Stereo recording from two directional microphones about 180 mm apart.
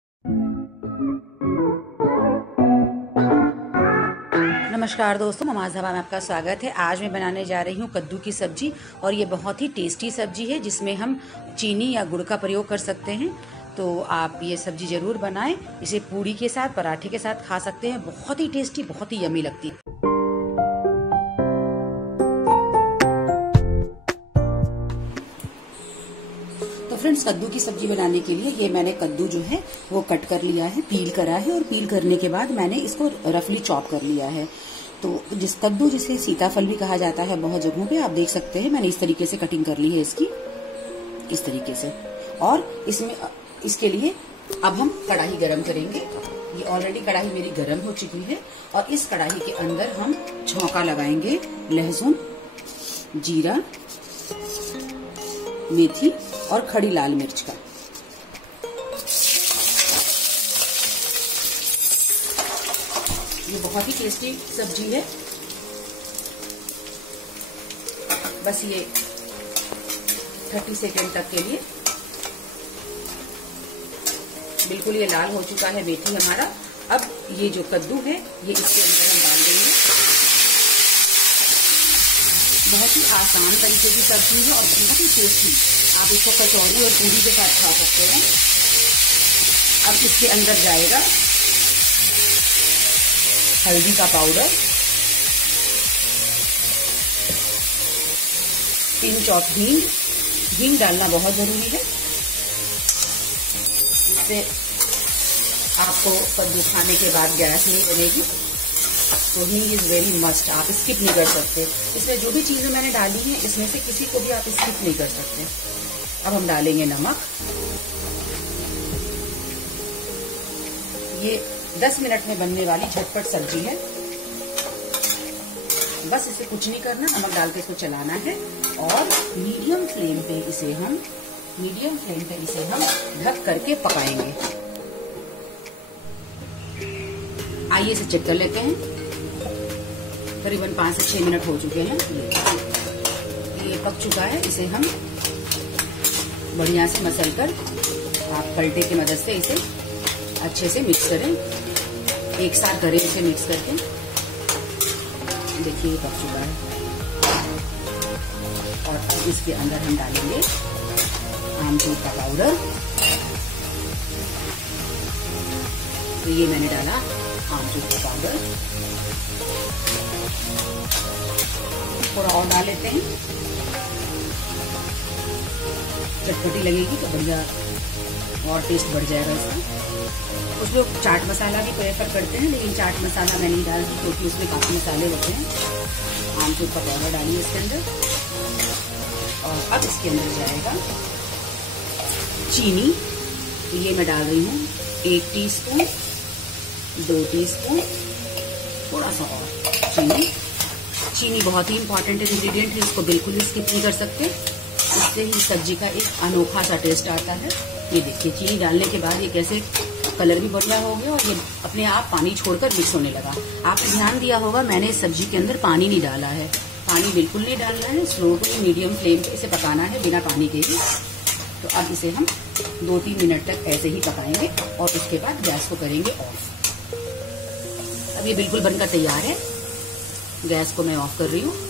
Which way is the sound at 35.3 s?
20° left (ahead or behind).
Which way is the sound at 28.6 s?
20° left (ahead or behind).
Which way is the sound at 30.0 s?
20° left (ahead or behind).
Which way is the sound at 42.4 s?
20° left (ahead or behind).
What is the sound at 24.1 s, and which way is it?
Music, centre (ahead or behind).